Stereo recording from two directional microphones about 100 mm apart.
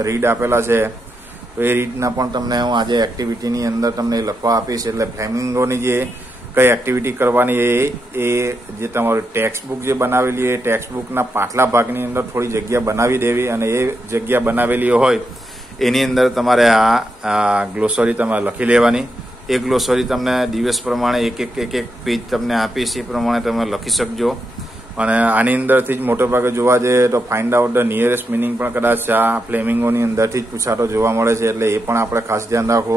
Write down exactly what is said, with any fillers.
Read આપેલા છે, તો એ રીડના પણ તમને હું આજે એક્ટિવિટીની અંદર તમને લખવા આપીશ. એટલે ફ્લેમિંગોની જે કઈ એક્ટિવિટી કરવાની એ જે તમારું ટેક્સ્ટ બુક જે બનાવેલી એ ટેક્સ્ટ બુકના પાછલા ભાગની અંદર થોડી જગ્યા બનાવી દેવી, અને એ જગ્યા બનાવેલી હોય એની અંદર તમારે આ ગ્લોસરી તમારે લખી લેવાની. એ ગ્લોસરી તમને દિવસ પ્રમાણે એક એક એક એક પેજ તમને આપીશ, એ પ્રમાણે તમે લખી શકજો. અને આની અંદરથી જ મોટે ભાગે જોવા જઈએ તો find out the nearest meaning પણ કદાચ આ ફ્લેમિંગોની અંદરથી જ પૂછાતો જોવા મળે છે, એટલે એ પણ આપણે ખાસ ધ્યાન રાખવું.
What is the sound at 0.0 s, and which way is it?
A man's voice, 25° right (ahead or behind).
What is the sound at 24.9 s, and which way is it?
Speech, 15° right (ahead or behind).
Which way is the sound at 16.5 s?
Centre (ahead or behind).